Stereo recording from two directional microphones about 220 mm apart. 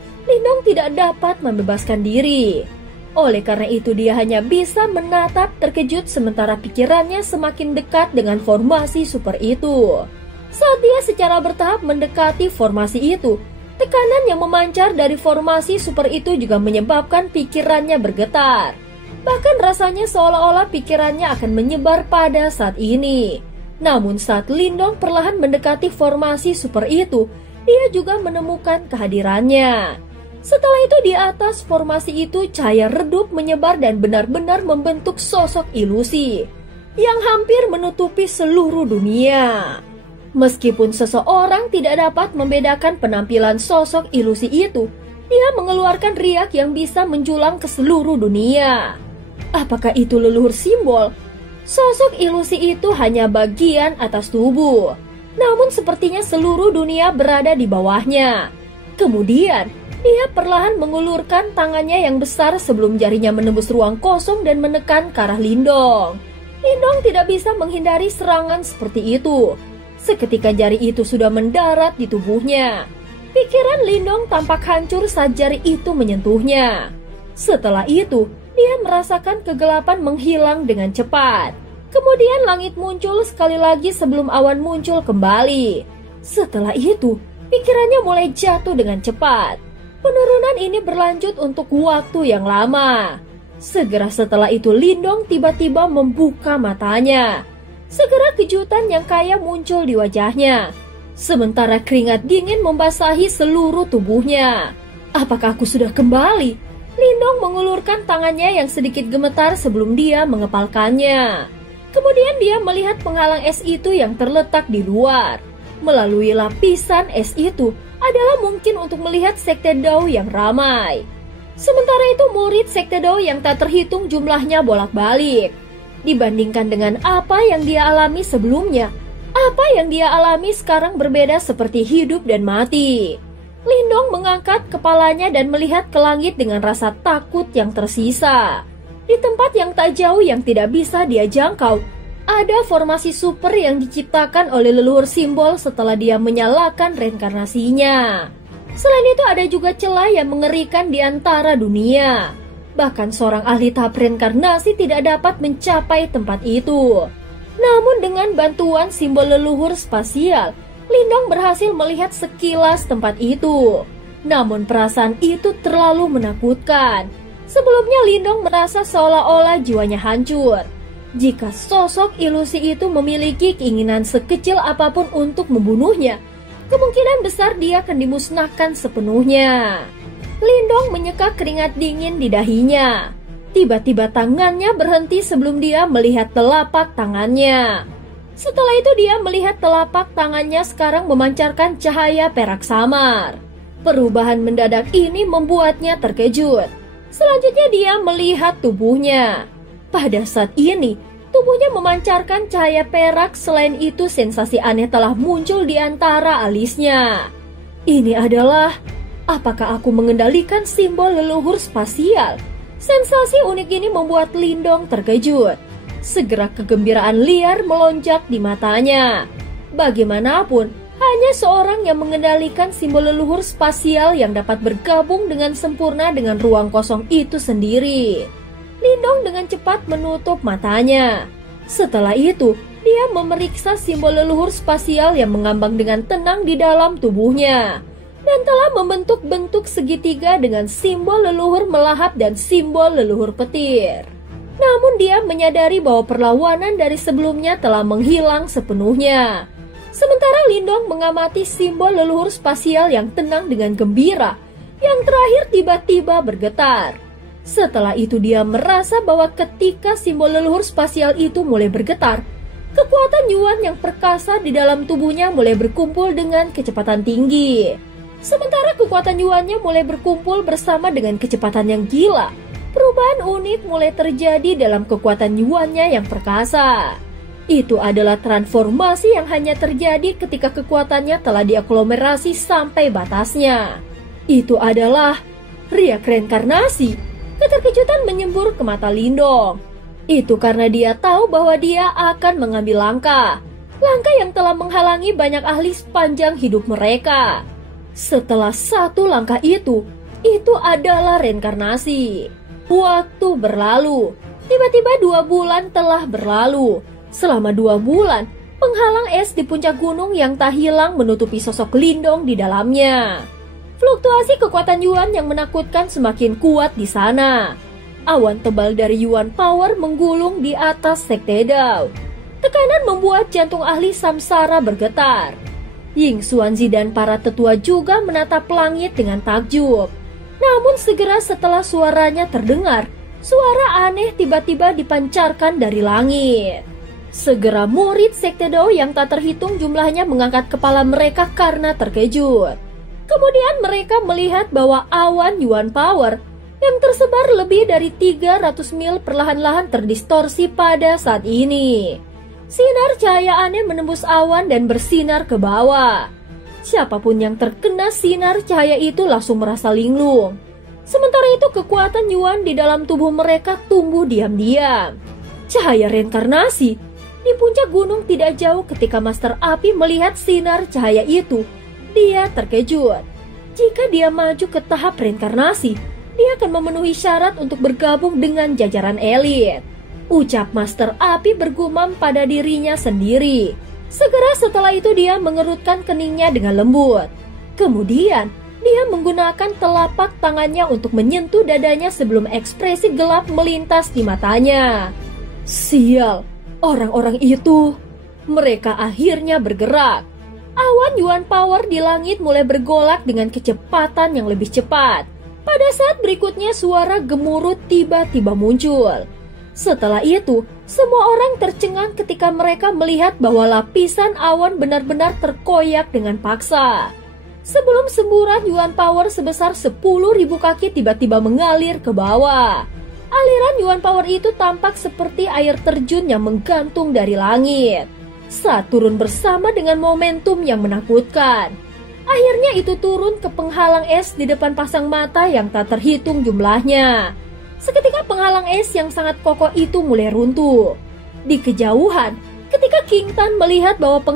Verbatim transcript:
Lindong tidak dapat membebaskan diri. Oleh karena itu dia hanya bisa menatap terkejut sementara pikirannya semakin dekat dengan formasi super itu. Saat dia secara bertahap mendekati formasi itu, tekanan yang memancar dari formasi super itu juga menyebabkan pikirannya bergetar. Bahkan rasanya seolah-olah pikirannya akan menyebar pada saat ini. Namun saat Lindong perlahan mendekati formasi super itu, dia juga menemukan kehadirannya. Setelah itu di atas formasi itu cahaya redup menyebar dan benar-benar membentuk sosok ilusi yang hampir menutupi seluruh dunia. Meskipun seseorang tidak dapat membedakan penampilan sosok ilusi itu, dia mengeluarkan riak yang bisa menjulang ke seluruh dunia. Apakah itu leluhur simbol? Sosok ilusi itu hanya bagian atas tubuh, namun sepertinya seluruh dunia berada di bawahnya. Kemudian, dia perlahan mengulurkan tangannya yang besar sebelum jarinya menembus ruang kosong dan menekan ke arah Lindong. Lindong tidak bisa menghindari serangan seperti itu. Seketika jari itu sudah mendarat di tubuhnya. Pikiran Lindong tampak hancur saat jari itu menyentuhnya. Setelah itu, dia merasakan kegelapan menghilang dengan cepat. Kemudian langit muncul sekali lagi sebelum awan muncul kembali. Setelah itu, pikirannya mulai jatuh dengan cepat. Penurunan ini berlanjut untuk waktu yang lama. Segera setelah itu Lindong tiba-tiba membuka matanya. Segera kejutan yang kaya muncul di wajahnya. Sementara keringat dingin membasahi seluruh tubuhnya. Apakah aku sudah kembali? Lindong mengulurkan tangannya yang sedikit gemetar sebelum dia mengepalkannya. Kemudian dia melihat penghalang es itu yang terletak di luar. Melalui lapisan es itu adalah mungkin untuk melihat sekte Dao yang ramai. Sementara itu murid sekte Dao yang tak terhitung jumlahnya bolak-balik. Dibandingkan dengan apa yang dia alami sebelumnya, apa yang dia alami sekarang berbeda seperti hidup dan mati. Lindong mengangkat kepalanya dan melihat ke langit dengan rasa takut yang tersisa. Di tempat yang tak jauh yang tidak bisa dia jangkau, ada formasi super yang diciptakan oleh leluhur simbol setelah dia menyalakan reinkarnasinya. Selain itu ada juga celah yang mengerikan di antara dunia. Bahkan seorang ahli tahap reinkarnasi tidak dapat mencapai tempat itu. Namun dengan bantuan simbol leluhur spasial, Lindong berhasil melihat sekilas tempat itu. Namun perasaan itu terlalu menakutkan. Sebelumnya Lindong merasa seolah-olah jiwanya hancur. Jika sosok ilusi itu memiliki keinginan sekecil apapun untuk membunuhnya, kemungkinan besar dia akan dimusnahkan sepenuhnya. Lindong menyeka keringat dingin di dahinya. Tiba-tiba tangannya berhenti sebelum dia melihat telapak tangannya. Setelah itu dia melihat telapak tangannya sekarang memancarkan cahaya perak samar. Perubahan mendadak ini membuatnya terkejut. Selanjutnya dia melihat tubuhnya. Pada saat ini, tubuhnya memancarkan cahaya perak. Selain itu, sensasi aneh telah muncul di antara alisnya. Ini adalah, apakah aku mengendalikan simbol leluhur spasial? Sensasi unik ini membuat Lindong terkejut. Segera kegembiraan liar melonjak di matanya. Bagaimanapun, hanya seorang yang mengendalikan simbol leluhur spasial yang dapat bergabung dengan sempurna dengan ruang kosong itu sendiri. Lindong dengan cepat menutup matanya. Setelah itu, dia memeriksa simbol leluhur spasial yang mengambang dengan tenang di dalam tubuhnya, dan telah membentuk bentuk segitiga dengan simbol leluhur melahap dan simbol leluhur petir. Namun dia menyadari bahwa perlawanan dari sebelumnya telah menghilang sepenuhnya. Sementara Lindong mengamati simbol leluhur spasial yang tenang dengan gembira, yang terakhir tiba-tiba bergetar. Setelah itu dia merasa bahwa ketika simbol leluhur spasial itu mulai bergetar, kekuatan Yuan yang perkasa di dalam tubuhnya mulai berkumpul dengan kecepatan tinggi. Sementara kekuatan Yuannya mulai berkumpul bersama dengan kecepatan yang gila, perubahan unik mulai terjadi dalam kekuatan Yuannya yang perkasa. Itu adalah transformasi yang hanya terjadi ketika kekuatannya telah diaglomerasi sampai batasnya. Itu adalah riak reinkarnasi. Keterkejutan menyembur ke mata Lindong. Itu karena dia tahu bahwa dia akan mengambil langkah. Langkah yang telah menghalangi banyak ahli sepanjang hidup mereka. Setelah satu langkah itu, itu adalah reinkarnasi. Waktu berlalu. Tiba-tiba dua bulan telah berlalu. Selama dua bulan, penghalang es di puncak gunung yang tak hilang menutupi sosok Lindong di dalamnya. Fluktuasi kekuatan Yuan yang menakutkan semakin kuat di sana. Awan tebal dari Yuan Power menggulung di atas Sekte Dao. Tekanan membuat jantung ahli samsara bergetar. Ying Xuanzi dan para tetua juga menatap langit dengan takjub. Namun segera setelah suaranya terdengar, suara aneh tiba-tiba dipancarkan dari langit. Segera murid Sekte Dao yang tak terhitung jumlahnya mengangkat kepala mereka karena terkejut. Kemudian mereka melihat bahwa awan Yuan Power yang tersebar lebih dari tiga ratus mil perlahan-lahan terdistorsi pada saat ini. Sinar cahaya aneh menembus awan dan bersinar ke bawah. Siapapun yang terkena sinar cahaya itu langsung merasa linglung. Sementara itu kekuatan Yuan di dalam tubuh mereka tumbuh diam-diam. Cahaya reinkarnasi. Di puncak gunung tidak jauh ketika Master Api melihat sinar cahaya itu. Dia terkejut. Jika dia maju ke tahap reinkarnasi, dia akan memenuhi syarat untuk bergabung dengan jajaran elit. Ucap Master Api bergumam pada dirinya sendiri. Segera setelah itu dia mengerutkan keningnya dengan lembut. Kemudian, dia menggunakan telapak tangannya untuk menyentuh dadanya sebelum ekspresi gelap melintas di matanya. Sial, orang-orang itu, mereka akhirnya bergerak. Awan Yuan Power di langit mulai bergolak dengan kecepatan yang lebih cepat. Pada saat berikutnya suara gemuruh tiba-tiba muncul. Setelah itu, semua orang tercengang ketika mereka melihat bahwa lapisan awan benar-benar terkoyak dengan paksa. Sebelum semburan Yuan Power sebesar sepuluh ribu kaki tiba-tiba mengalir ke bawah. Aliran Yuan Power itu tampak seperti air terjun yang menggantung dari langit. Saat turun bersama dengan momentum yang menakutkan. Akhirnya itu turun ke penghalang es di depan pasang mata yang tak terhitung jumlahnya. Seketika penghalang es yang sangat kokoh itu mulai runtuh. Di kejauhan, ketika King Tan melihat bahwa penghalang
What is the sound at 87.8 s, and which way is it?
A woman's voice, 25° right (ahead or behind).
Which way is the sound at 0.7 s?
30° right (ahead or behind).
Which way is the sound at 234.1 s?
25° right (ahead or behind).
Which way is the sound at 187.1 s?
25° right (ahead or behind).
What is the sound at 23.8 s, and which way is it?
Speech, 25° right (ahead or behind).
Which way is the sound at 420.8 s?
25° right (ahead or behind).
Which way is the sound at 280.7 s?
30° right (ahead or behind).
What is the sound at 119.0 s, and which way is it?
A woman's voice, 25° right (ahead or behind).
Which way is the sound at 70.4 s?
30° right (ahead or behind).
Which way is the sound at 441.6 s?
25° right (ahead or behind).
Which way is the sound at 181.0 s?
25° right (ahead or behind).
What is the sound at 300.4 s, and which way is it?
A woman's voice, 25° right (ahead or behind).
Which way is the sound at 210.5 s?
25° right (ahead or behind).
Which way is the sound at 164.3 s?
25° right (ahead or behind).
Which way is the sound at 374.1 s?
25° right (ahead or behind).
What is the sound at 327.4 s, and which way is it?
A woman's voice, 25° right (ahead or behind).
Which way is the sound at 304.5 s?
25° right (ahead or behind).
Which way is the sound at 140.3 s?
25° right (ahead or behind).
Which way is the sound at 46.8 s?
25° right (ahead or behind).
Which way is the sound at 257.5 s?
25° right (ahead or behind).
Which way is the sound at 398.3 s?
25° right (ahead or behind).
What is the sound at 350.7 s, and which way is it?
A woman's voice, 25° right (ahead or behind).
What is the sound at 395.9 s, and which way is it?
Speech, 25° right (ahead or behind).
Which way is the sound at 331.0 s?
25° right (ahead or behind).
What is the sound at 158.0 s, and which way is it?
A woman's voice, 25° right (ahead or behind).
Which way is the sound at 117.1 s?
25° right (ahead or behind).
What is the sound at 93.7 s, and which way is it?
A woman's voice, 25° right (ahead or behind).